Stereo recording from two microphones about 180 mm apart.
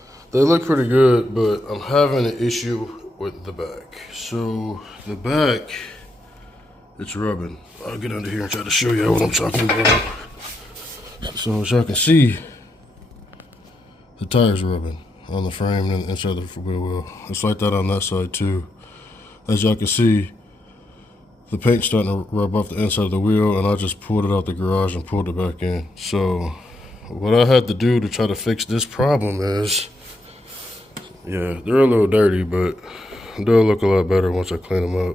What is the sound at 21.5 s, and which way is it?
A man's voice, 10° left (ahead or behind).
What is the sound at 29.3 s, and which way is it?
Speech, 20° right (ahead or behind).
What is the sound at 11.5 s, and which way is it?
Speech, 5° right (ahead or behind).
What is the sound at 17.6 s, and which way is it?
A man's voice, 15° left (ahead or behind).